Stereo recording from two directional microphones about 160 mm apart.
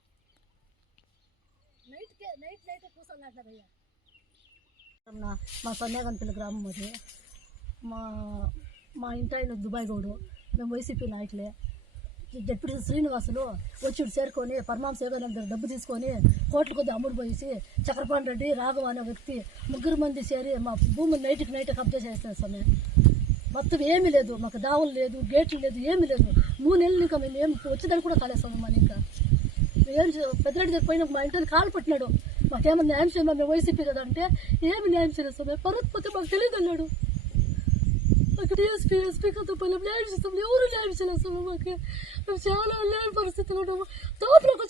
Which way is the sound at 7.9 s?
30° right (ahead or behind).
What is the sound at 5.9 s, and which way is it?
Speech, 40° right (ahead or behind).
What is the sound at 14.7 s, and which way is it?
Speech, 35° right (ahead or behind).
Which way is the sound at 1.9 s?
65° right (ahead or behind).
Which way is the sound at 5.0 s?
25° right (ahead or behind).